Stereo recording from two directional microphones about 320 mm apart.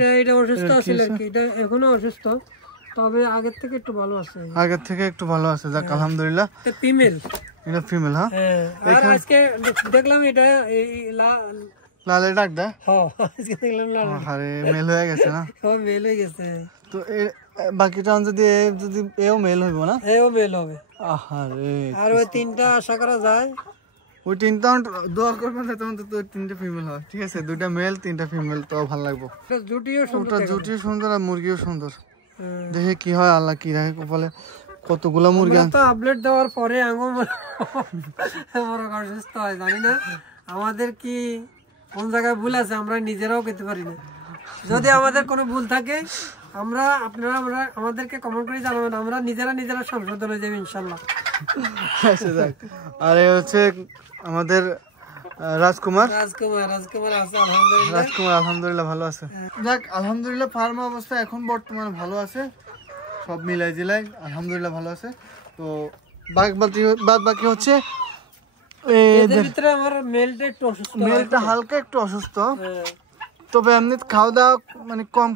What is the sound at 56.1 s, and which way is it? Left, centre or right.
Speech, left.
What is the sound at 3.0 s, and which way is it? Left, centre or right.
Speech, left.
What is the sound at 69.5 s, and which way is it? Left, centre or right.
Speech, centre.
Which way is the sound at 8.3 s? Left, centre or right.
Left.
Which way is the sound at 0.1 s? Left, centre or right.
Left.